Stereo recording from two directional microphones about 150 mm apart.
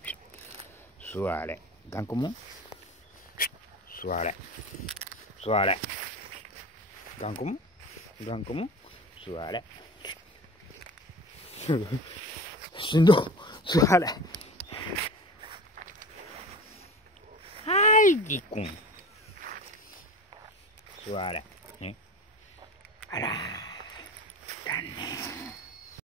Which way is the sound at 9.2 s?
30° left (ahead or behind).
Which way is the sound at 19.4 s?
60° right (ahead or behind).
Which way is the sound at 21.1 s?
35° left (ahead or behind).